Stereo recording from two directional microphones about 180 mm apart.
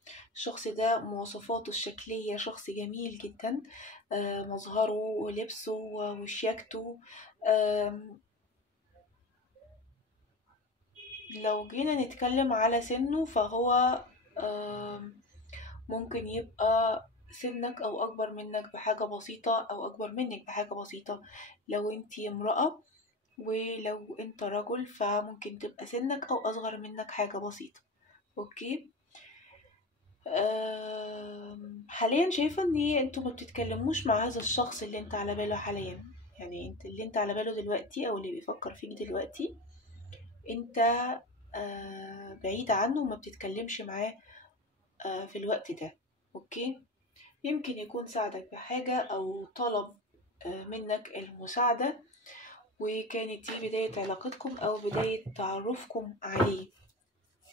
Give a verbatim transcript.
الشخص ده مواصفاته الشكلية شخص جميل جدا، مظهره ولبسه وشياكته. لو جينا نتكلم على سنه فهو ممكن يبقى سنك او اكبر منك بحاجة بسيطة او اكبر منك بحاجة بسيطة لو انتي امرأة، ولو انت رجل فممكن تبقى سنك او اصغر منك حاجة بسيطة. اوكي، حاليا شايفة ان انتوا ما بتتكلموش مع هذا الشخص اللي انت على باله حاليا، يعني انت اللي انت على باله دلوقتي او اللي بيفكر فيك دلوقتي انت بعيد عنه وما بتتكلمش معاه في الوقت ده. اوكي، يمكن يكون ساعدك بحاجة او طلب منك المساعدة وكانت دي بداية علاقتكم او بداية تعرفكم عليه.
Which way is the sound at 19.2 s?
40° left (ahead or behind).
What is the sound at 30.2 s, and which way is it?
Speech, 45° left (ahead or behind).